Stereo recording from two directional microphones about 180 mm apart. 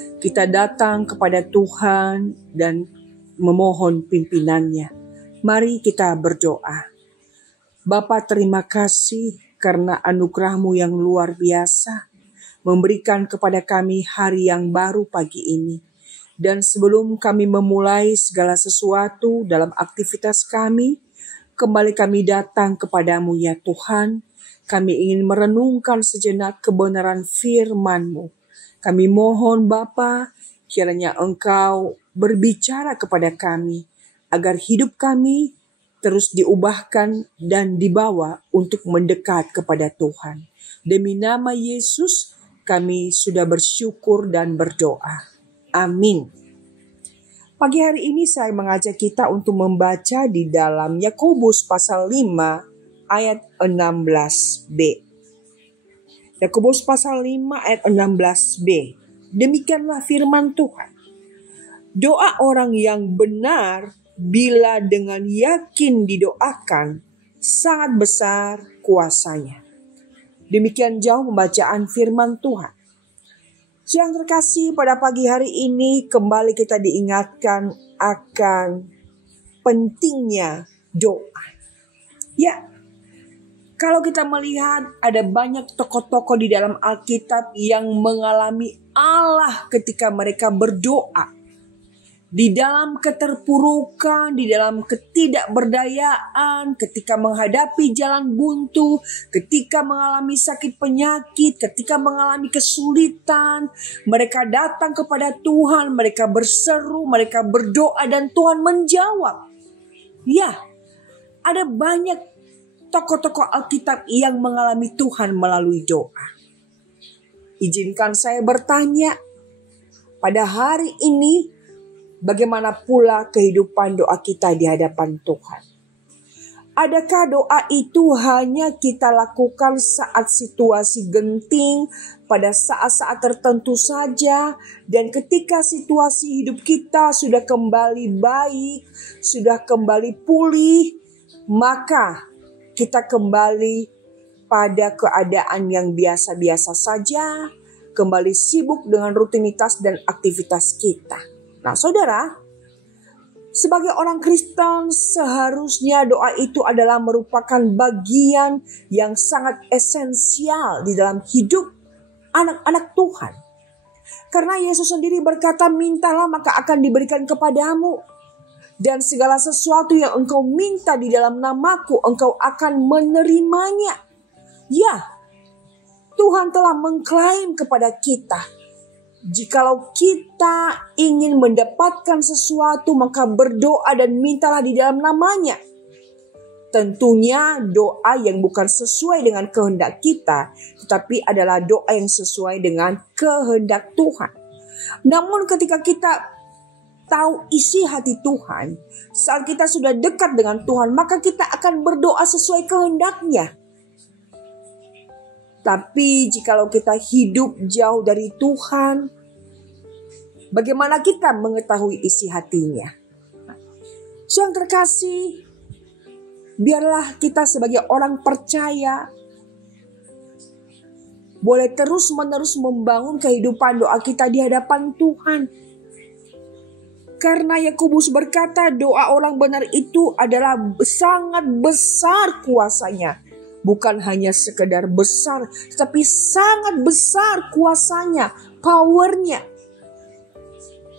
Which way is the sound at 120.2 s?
20° right (ahead or behind).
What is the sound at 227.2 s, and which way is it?
A woman's voice, 35° right (ahead or behind).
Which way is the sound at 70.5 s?
25° right (ahead or behind).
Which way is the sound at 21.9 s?
25° right (ahead or behind).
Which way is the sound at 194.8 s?
25° right (ahead or behind).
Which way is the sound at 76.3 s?
20° right (ahead or behind).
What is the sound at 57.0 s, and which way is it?
Speech, 35° right (ahead or behind).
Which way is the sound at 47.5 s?
30° right (ahead or behind).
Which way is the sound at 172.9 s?
15° right (ahead or behind).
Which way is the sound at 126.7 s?
25° right (ahead or behind).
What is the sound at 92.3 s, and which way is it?
Speech, 35° right (ahead or behind).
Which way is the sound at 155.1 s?
20° right (ahead or behind).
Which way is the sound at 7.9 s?
20° right (ahead or behind).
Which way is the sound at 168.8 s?
20° right (ahead or behind).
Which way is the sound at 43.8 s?
25° right (ahead or behind).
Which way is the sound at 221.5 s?
25° right (ahead or behind).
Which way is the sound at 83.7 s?
40° right (ahead or behind).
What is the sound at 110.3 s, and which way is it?
Speech, 35° right (ahead or behind).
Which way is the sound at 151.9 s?
20° right (ahead or behind).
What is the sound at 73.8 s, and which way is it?
Speech, 25° right (ahead or behind).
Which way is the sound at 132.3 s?
25° right (ahead or behind).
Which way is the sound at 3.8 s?
20° right (ahead or behind).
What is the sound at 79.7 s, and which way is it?
A woman's voice, 15° right (ahead or behind).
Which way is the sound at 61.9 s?
35° right (ahead or behind).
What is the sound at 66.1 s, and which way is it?
A woman's voice, 35° right (ahead or behind).